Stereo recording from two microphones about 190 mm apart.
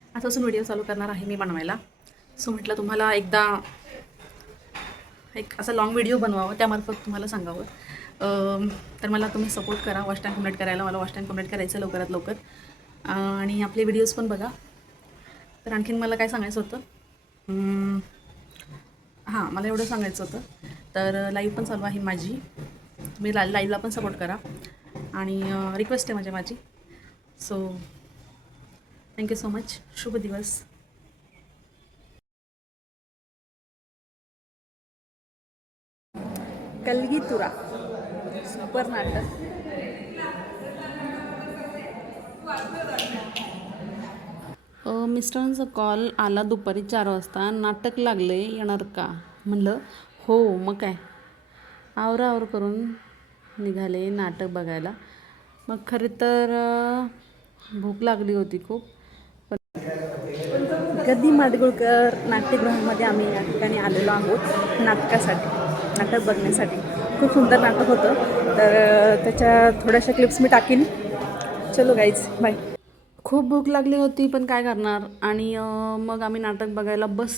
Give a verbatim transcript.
आजपासून व्हिडिओ चालू करणार आहे मी बनवायला. सो म्हटलं तुम्हाला एकदा एक असा लॉंग व्हिडिओ बनवावं, त्यामार्फत तुम्हाला सांगावं. तर मला तुम्ही सपोर्ट करा वॉच टाईम कंप्लीट करायला. मला वॉच टाईम कंप्लीट करायचं लवकरात लवकर, आणि आपले व्हिडिओज पण बघा. तर आणखीन मला काय सांगायचं होतं, हां मला एवढं सांगायचं होतं. तर लाईव्ह पण चालू आहे माझी, तुम्ही ला लाईव्हला पण सपोर्ट करा, आणि रिक्वेस्ट आहे म्हणजे माझी. So thank you so much. शुभ दिवस. कलगीतुरा सुपर नाटक. मिस्टरांचा कॉल आला दुपारी चार वाजता. नाटक लागले येणार का म्हणलं हो. मग काय आवरा आवर करून निघाले नाटक बघायला. मग खरे तर भूक लागली होती खूप. गद्दी माडगुळकर नाट्यगृहामध्ये आम्ही या ठिकाणी आलेलो आहोत नाटकासाठी, नाटक बघण्यासाठी. खूप सुंदर नाटक होतं. तर त्याच्या थोड्याशा क्लिप्स मी टाकीन. चलो गाईज बाय. खूप भूक लागली होती पण काय करणार, आणि मग आम्ही नाटक बघायला बस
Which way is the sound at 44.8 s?
25° right (ahead or behind).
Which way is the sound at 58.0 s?
30° right (ahead or behind).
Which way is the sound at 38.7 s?
15° left (ahead or behind).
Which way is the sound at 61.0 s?
15° left (ahead or behind).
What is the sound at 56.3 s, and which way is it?
A woman's voice, 25° right (ahead or behind).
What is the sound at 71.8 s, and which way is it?
Speech, 10° left (ahead or behind).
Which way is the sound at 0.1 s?
5° left (ahead or behind).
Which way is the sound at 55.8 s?
45° right (ahead or behind).